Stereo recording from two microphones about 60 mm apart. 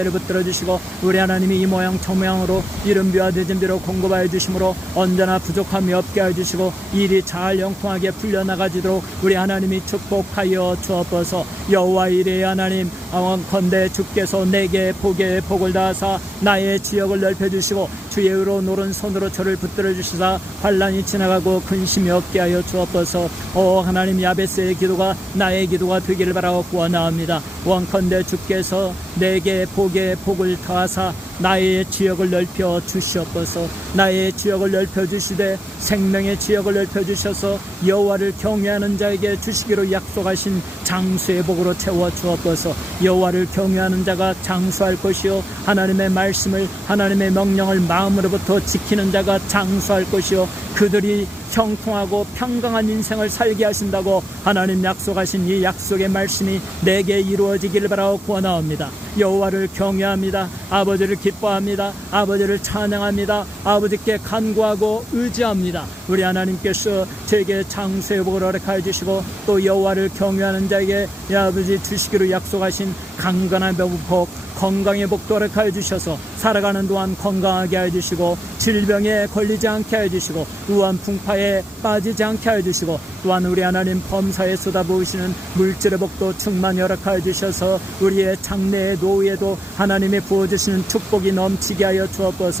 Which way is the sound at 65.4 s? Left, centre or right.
Centre.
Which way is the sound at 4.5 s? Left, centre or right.
Right.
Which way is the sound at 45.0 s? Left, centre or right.
Right.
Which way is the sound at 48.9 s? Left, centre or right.
Right.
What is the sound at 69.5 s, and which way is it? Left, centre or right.
Speech, right.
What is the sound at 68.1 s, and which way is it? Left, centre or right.
Speech, right.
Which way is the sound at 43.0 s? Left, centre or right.
Right.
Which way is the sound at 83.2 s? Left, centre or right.
Right.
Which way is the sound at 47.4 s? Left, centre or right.
Right.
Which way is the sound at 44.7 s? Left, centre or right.
Right.